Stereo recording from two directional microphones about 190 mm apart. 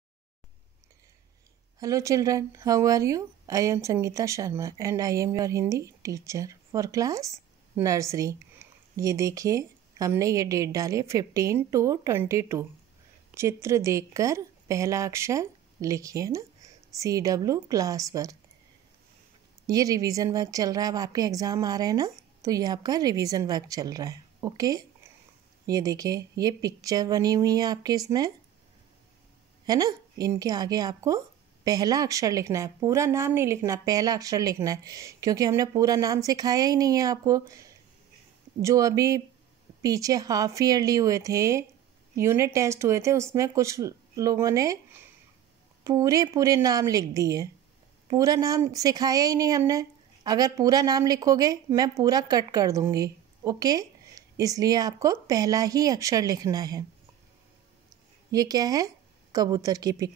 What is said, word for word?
Hello children, how are you? I am Sangeeta Sharma and I am your Hindi teacher for class nursery. ये देखिए हमने ये date डाले fifteen to twenty two. चित्र देखकर पहला अक्षर लिखिए ना, सी डब्ल्यू क्लास वर्क। ये रिवीजन वर्क चल रहा है, अब आपके एग्ज़ाम आ रहे हैं ना, तो ये आपका रिवीजन वर्क चल रहा है। ओके, ये देखिए ये पिक्चर बनी हुई है आपके इसमें, है ना। इनके आगे आपको पहला अक्षर लिखना है, पूरा नाम नहीं लिखना, पहला अक्षर लिखना है, क्योंकि हमने पूरा नाम सिखाया ही नहीं है आपको। जो अभी पीछे हाफ ईयरली हुए थे, यूनिट टेस्ट हुए थे, उसमें कुछ लोगों ने पूरे पूरे नाम लिख दिए, पूरा नाम सिखाया ही नहीं हमने। अगर पूरा नाम लिखोगे मैं पूरा कट कर दूंगी। ओके, इसलिए आपको पहला ही अक्षर लिखना है। ये क्या है? कबूतर की पिक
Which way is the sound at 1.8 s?
15° right (ahead or behind).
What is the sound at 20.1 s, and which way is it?
A woman's voice, 20° right (ahead or behind).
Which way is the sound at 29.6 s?
20° right (ahead or behind).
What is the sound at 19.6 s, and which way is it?
Speech, 20° right (ahead or behind).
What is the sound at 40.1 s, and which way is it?
A woman's voice, 20° right (ahead or behind).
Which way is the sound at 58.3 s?
20° right (ahead or behind).